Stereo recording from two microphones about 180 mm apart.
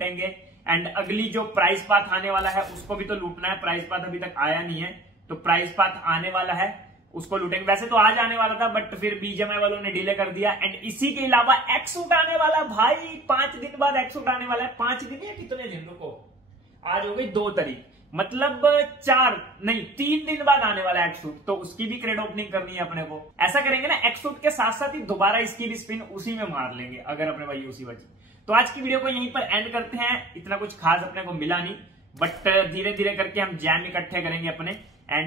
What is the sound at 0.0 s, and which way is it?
A man's voice, 15° right (ahead or behind).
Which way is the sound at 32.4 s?
15° right (ahead or behind).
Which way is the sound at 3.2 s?
10° right (ahead or behind).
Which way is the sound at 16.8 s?
30° right (ahead or behind).